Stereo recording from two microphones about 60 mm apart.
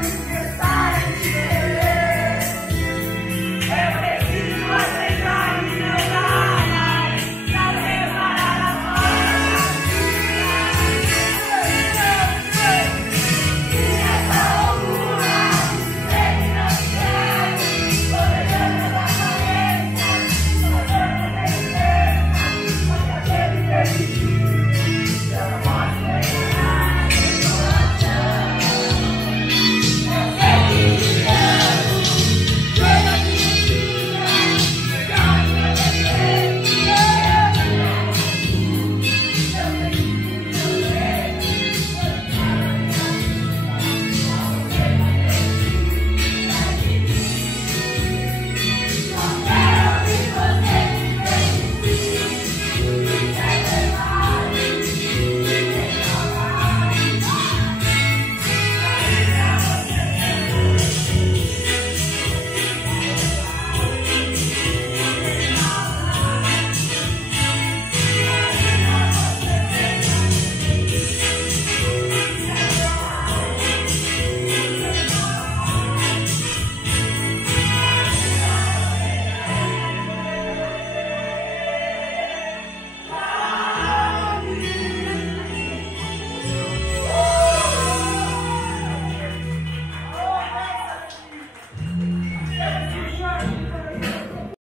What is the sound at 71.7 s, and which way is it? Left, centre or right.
Music, left.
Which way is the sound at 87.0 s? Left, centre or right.
Left.